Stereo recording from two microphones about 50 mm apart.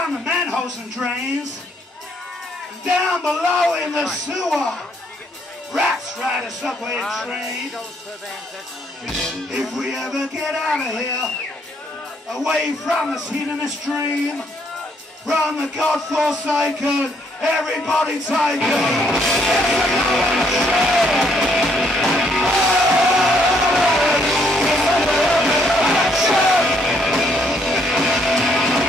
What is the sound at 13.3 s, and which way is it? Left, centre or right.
Music, centre.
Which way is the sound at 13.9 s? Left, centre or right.
Centre.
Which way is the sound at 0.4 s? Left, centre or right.
Centre.